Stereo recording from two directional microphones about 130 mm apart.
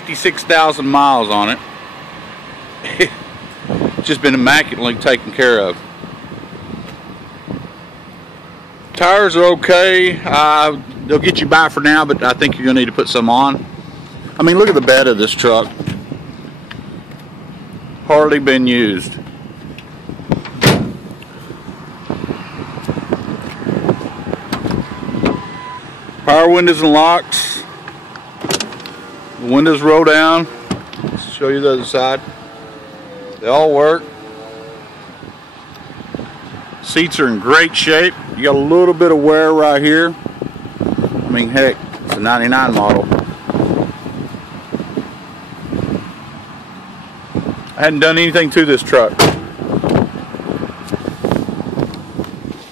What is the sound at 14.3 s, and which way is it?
Speech, 30° right (ahead or behind).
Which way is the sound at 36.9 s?
5° right (ahead or behind).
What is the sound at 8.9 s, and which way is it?
Speech, centre (ahead or behind).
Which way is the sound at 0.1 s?
10° left (ahead or behind).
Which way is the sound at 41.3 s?
25° right (ahead or behind).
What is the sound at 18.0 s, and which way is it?
Speech, 5° right (ahead or behind).